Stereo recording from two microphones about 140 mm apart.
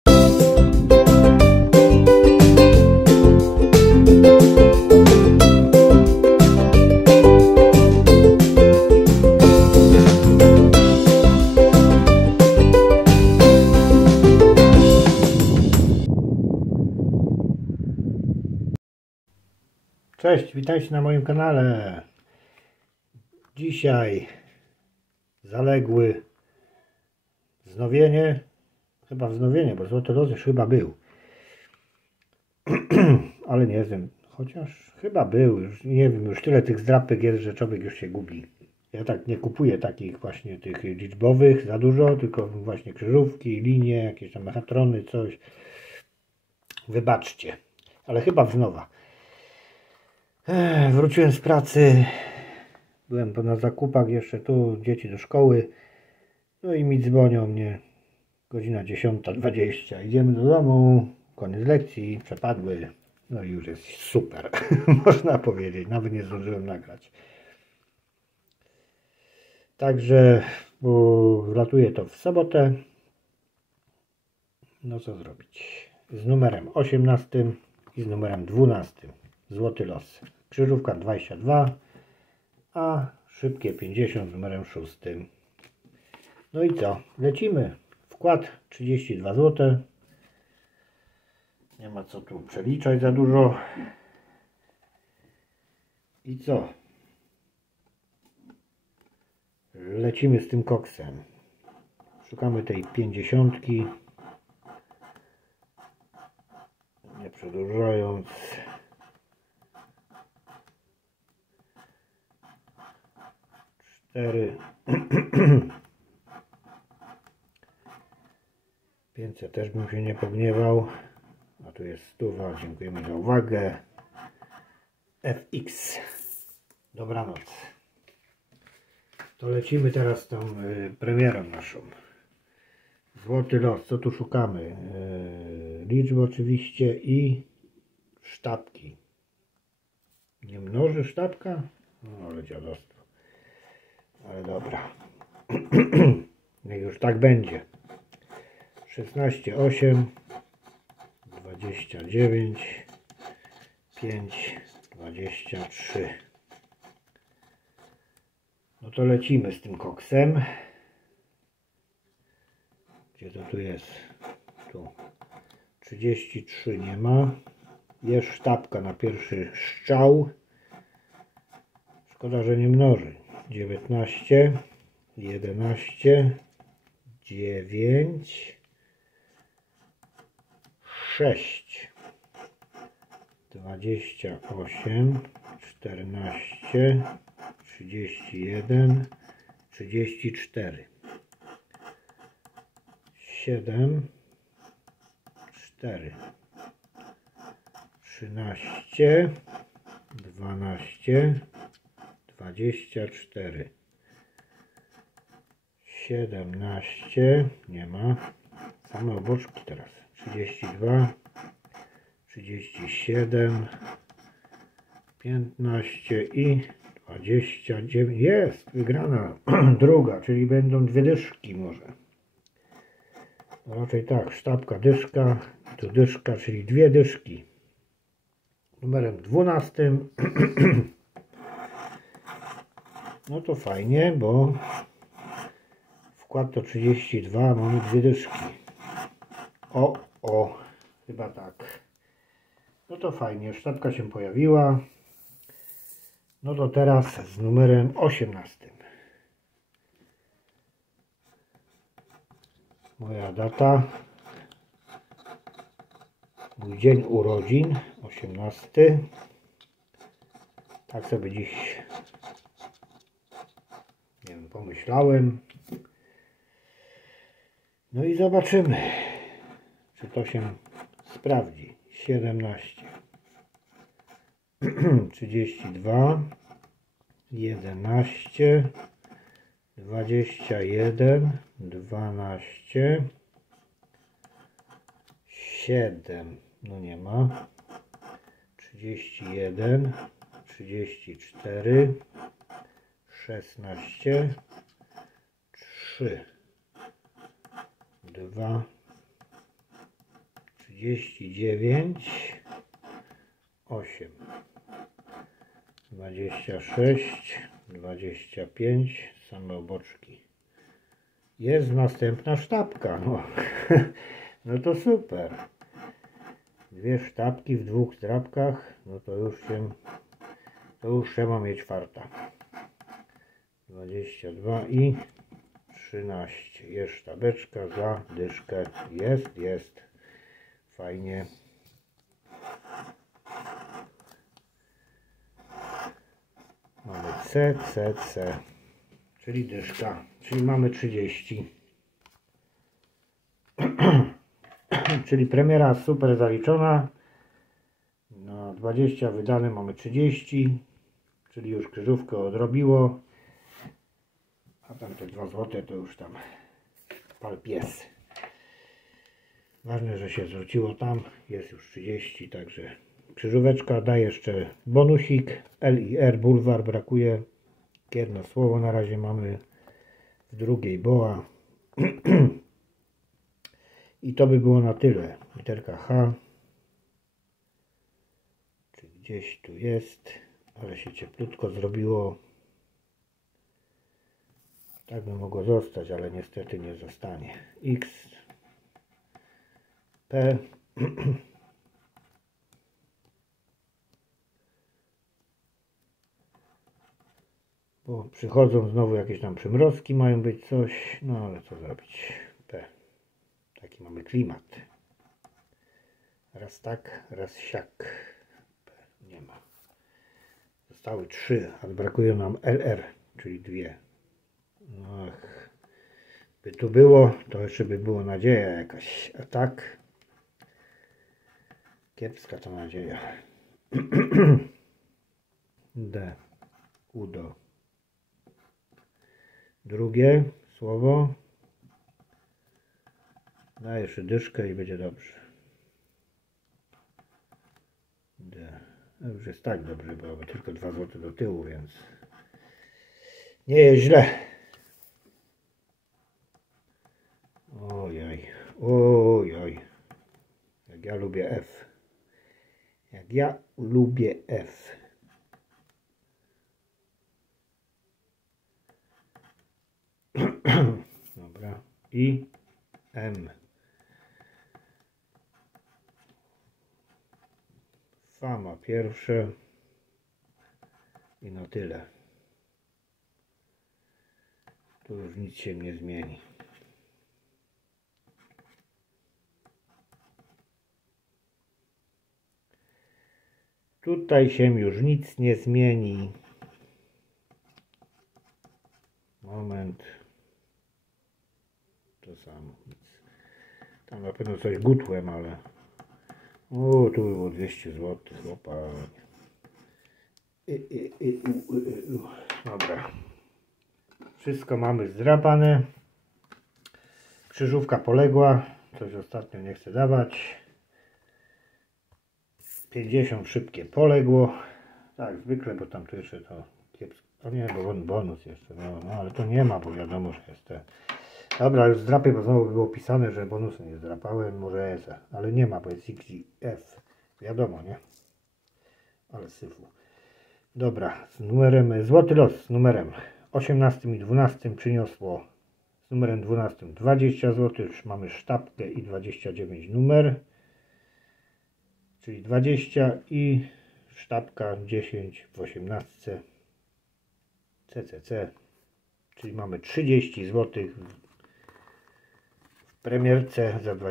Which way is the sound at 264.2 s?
25° left (ahead or behind).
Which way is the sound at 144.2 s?
20° left (ahead or behind).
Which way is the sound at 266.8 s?
10° left (ahead or behind).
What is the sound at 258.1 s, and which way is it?
Speech, 20° left (ahead or behind).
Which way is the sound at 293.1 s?
20° left (ahead or behind).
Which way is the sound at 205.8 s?
20° left (ahead or behind).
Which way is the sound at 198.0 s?
15° left (ahead or behind).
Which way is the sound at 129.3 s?
35° right (ahead or behind).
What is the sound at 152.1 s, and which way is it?
Speech, 5° left (ahead or behind).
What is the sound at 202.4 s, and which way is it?
Speech, 15° left (ahead or behind).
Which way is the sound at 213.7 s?
5° left (ahead or behind).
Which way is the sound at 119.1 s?
15° left (ahead or behind).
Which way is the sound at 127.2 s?
5° right (ahead or behind).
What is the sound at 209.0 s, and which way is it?
Speech, 15° left (ahead or behind).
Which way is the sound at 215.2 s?
10° left (ahead or behind).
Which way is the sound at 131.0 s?
5° right (ahead or behind).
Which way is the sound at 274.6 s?
25° left (ahead or behind).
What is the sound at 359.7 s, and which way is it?
Speech, centre (ahead or behind).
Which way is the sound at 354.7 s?
5° left (ahead or behind).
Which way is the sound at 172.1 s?
20° left (ahead or behind).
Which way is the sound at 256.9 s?
5° left (ahead or behind).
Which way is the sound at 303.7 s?
20° left (ahead or behind).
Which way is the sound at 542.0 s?
5° left (ahead or behind).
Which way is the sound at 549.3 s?
Centre (ahead or behind).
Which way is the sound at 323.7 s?
15° left (ahead or behind).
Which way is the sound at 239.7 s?
25° left (ahead or behind).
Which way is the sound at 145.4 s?
20° left (ahead or behind).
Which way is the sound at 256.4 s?
10° left (ahead or behind).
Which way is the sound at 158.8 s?
10° left (ahead or behind).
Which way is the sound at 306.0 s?
15° left (ahead or behind).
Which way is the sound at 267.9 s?
10° left (ahead or behind).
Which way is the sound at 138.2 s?
15° left (ahead or behind).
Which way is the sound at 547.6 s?
Centre (ahead or behind).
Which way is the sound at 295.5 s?
20° left (ahead or behind).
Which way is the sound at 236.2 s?
15° left (ahead or behind).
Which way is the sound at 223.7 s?
15° left (ahead or behind).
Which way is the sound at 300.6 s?
20° left (ahead or behind).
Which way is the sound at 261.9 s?
5° left (ahead or behind).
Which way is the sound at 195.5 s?
20° left (ahead or behind).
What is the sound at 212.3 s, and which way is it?
Speech, 15° left (ahead or behind).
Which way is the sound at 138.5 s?
20° left (ahead or behind).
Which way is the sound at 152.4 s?
15° left (ahead or behind).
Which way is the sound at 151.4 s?
15° left (ahead or behind).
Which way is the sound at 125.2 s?
15° left (ahead or behind).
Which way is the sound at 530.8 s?
Centre (ahead or behind).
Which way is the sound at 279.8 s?
20° left (ahead or behind).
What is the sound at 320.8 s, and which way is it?
Speech, 25° left (ahead or behind).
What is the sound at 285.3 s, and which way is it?
Speech, 25° left (ahead or behind).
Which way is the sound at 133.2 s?
5° left (ahead or behind).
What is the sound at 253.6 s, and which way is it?
Speech, 20° left (ahead or behind).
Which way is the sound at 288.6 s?
20° left (ahead or behind).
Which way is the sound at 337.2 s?
20° left (ahead or behind).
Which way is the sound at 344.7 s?
5° left (ahead or behind).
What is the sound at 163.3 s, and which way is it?
Speech, 25° left (ahead or behind).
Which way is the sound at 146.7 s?
15° left (ahead or behind).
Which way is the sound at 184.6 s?
20° left (ahead or behind).